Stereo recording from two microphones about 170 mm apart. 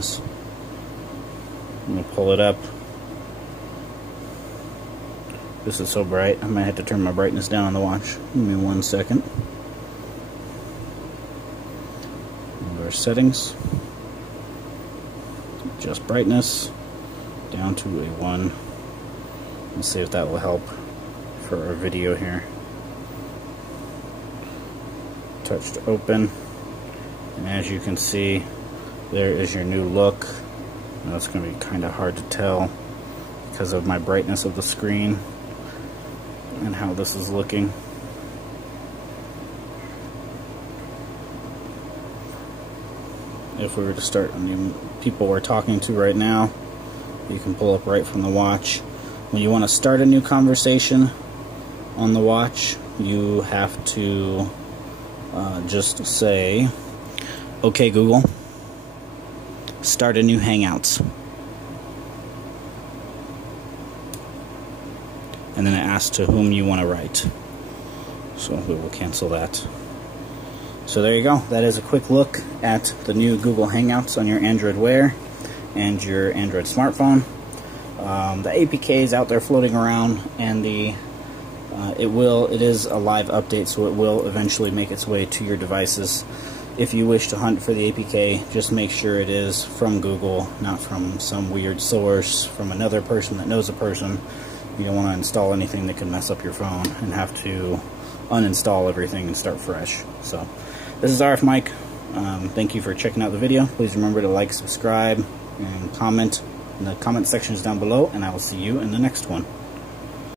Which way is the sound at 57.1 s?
55° right (ahead or behind).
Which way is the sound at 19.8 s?
25° right (ahead or behind).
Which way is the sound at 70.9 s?
25° right (ahead or behind).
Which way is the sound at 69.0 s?
35° right (ahead or behind).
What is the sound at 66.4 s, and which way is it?
Speech, 50° right (ahead or behind).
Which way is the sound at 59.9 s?
50° right (ahead or behind).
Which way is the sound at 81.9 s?
25° right (ahead or behind).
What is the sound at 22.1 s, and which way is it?
Speech, 15° right (ahead or behind).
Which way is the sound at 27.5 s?
10° right (ahead or behind).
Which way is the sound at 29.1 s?
25° right (ahead or behind).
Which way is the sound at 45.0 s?
30° right (ahead or behind).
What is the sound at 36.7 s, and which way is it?
Speech, 15° right (ahead or behind).